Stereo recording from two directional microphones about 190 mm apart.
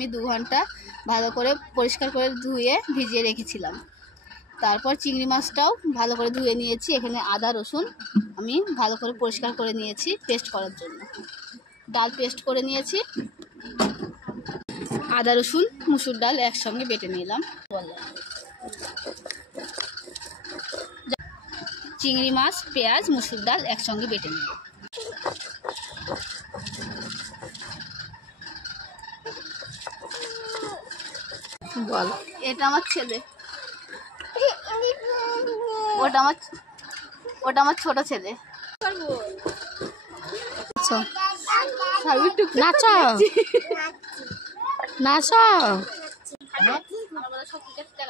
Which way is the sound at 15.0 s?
40° left (ahead or behind).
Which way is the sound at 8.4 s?
30° left (ahead or behind).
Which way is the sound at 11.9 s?
25° left (ahead or behind).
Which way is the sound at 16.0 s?
30° left (ahead or behind).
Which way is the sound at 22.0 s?
40° left (ahead or behind).